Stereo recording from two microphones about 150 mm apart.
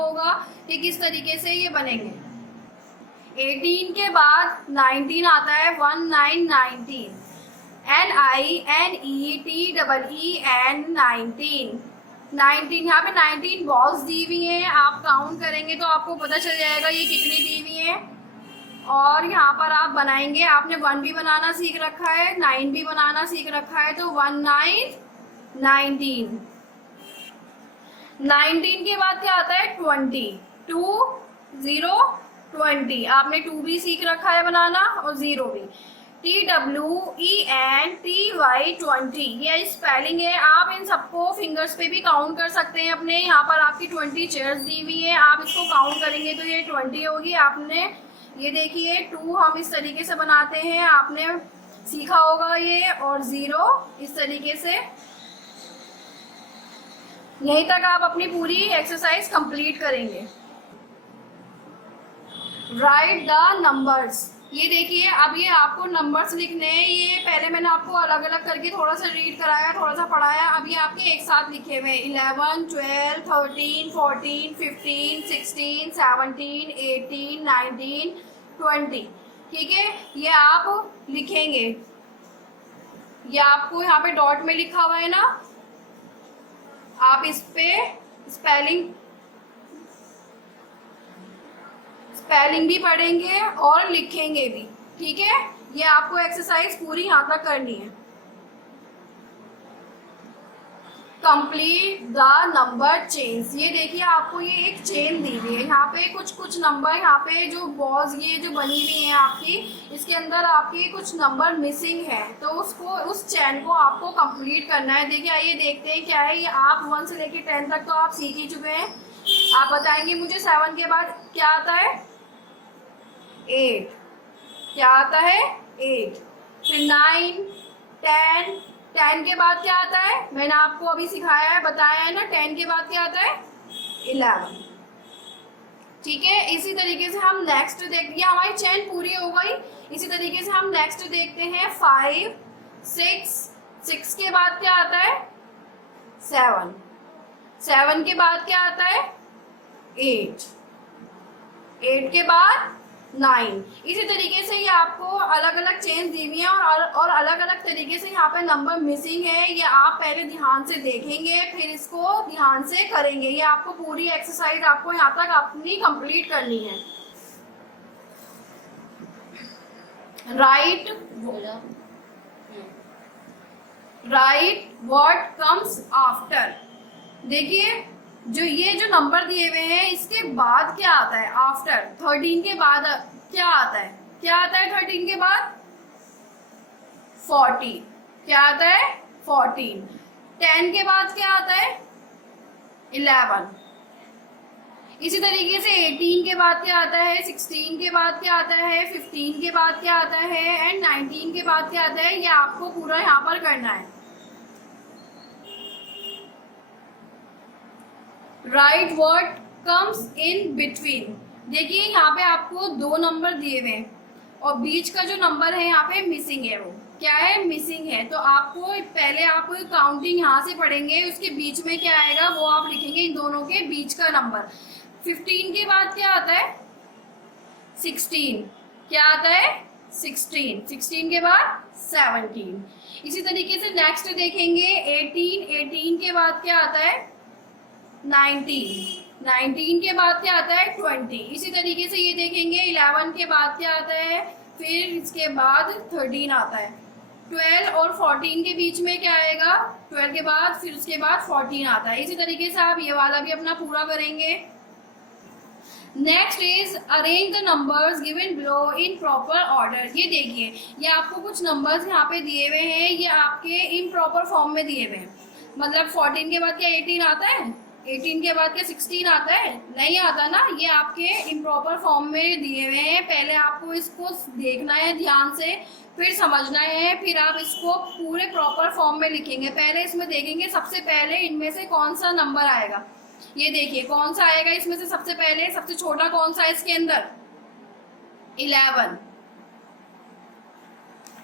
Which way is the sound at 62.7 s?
30° left (ahead or behind).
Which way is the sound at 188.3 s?
20° left (ahead or behind).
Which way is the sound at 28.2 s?
15° left (ahead or behind).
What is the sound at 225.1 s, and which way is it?
A woman's voice, 30° left (ahead or behind).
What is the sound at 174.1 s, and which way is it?
A woman's voice, 25° left (ahead or behind).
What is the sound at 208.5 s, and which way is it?
A woman's voice, 25° left (ahead or behind).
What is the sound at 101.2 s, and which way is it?
A woman's voice, 25° left (ahead or behind).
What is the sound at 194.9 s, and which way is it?
A woman's voice, 25° left (ahead or behind).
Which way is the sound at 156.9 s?
25° left (ahead or behind).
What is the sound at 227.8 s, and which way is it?
A woman's voice, 35° left (ahead or behind).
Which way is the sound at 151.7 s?
25° left (ahead or behind).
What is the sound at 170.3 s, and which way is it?
A woman's voice, 25° left (ahead or behind).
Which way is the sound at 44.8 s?
10° left (ahead or behind).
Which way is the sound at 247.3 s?
30° left (ahead or behind).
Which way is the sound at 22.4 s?
15° left (ahead or behind).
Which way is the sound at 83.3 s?
35° left (ahead or behind).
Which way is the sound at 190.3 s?
20° left (ahead or behind).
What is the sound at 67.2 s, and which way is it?
A woman's voice, 30° left (ahead or behind).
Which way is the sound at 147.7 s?
30° left (ahead or behind).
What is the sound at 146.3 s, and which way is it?
A woman's voice, 30° left (ahead or behind).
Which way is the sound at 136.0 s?
30° left (ahead or behind).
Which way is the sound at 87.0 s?
35° left (ahead or behind).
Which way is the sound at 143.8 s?
25° left (ahead or behind).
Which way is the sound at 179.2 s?
20° left (ahead or behind).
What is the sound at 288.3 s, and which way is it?
A woman's voice, 35° left (ahead or behind).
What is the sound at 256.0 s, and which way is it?
A woman's voice, 30° left (ahead or behind).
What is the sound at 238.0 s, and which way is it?
A woman's voice, 30° left (ahead or behind).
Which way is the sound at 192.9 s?
25° left (ahead or behind).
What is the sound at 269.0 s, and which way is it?
A woman's voice, 30° left (ahead or behind).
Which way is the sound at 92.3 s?
30° left (ahead or behind).